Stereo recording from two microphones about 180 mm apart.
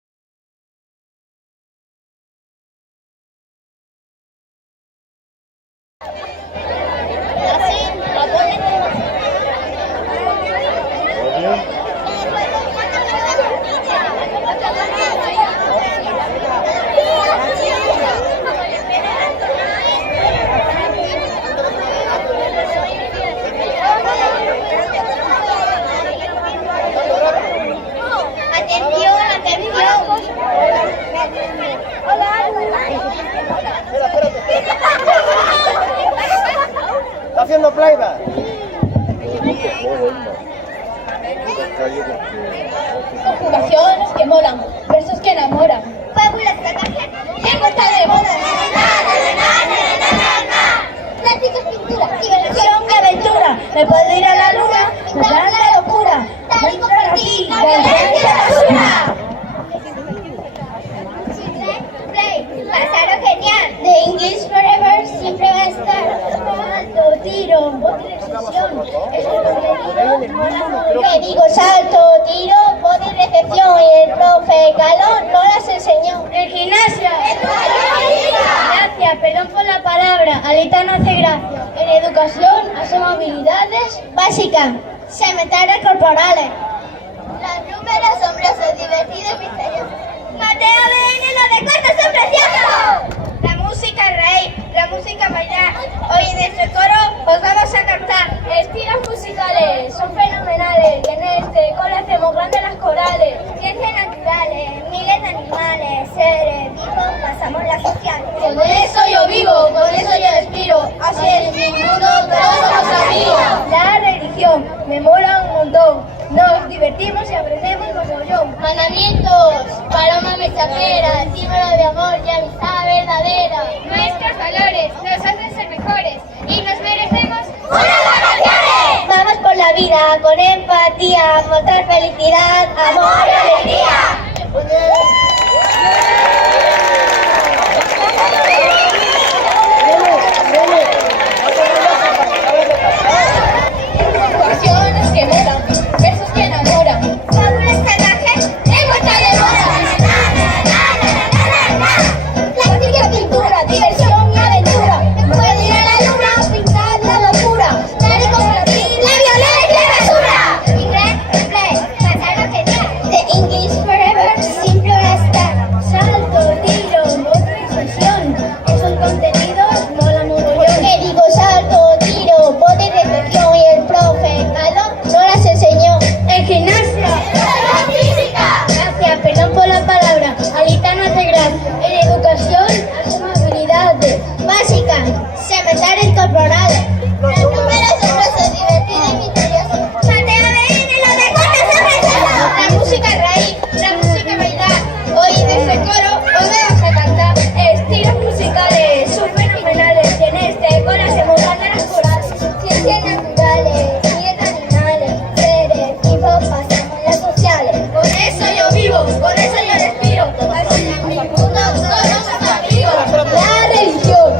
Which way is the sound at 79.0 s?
30° left (ahead or behind).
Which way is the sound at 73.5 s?
30° left (ahead or behind).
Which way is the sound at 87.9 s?
10° left (ahead or behind).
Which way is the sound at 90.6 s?
25° left (ahead or behind).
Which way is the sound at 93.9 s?
30° left (ahead or behind).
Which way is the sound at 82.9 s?
30° left (ahead or behind).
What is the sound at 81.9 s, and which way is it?
Music, 30° left (ahead or behind).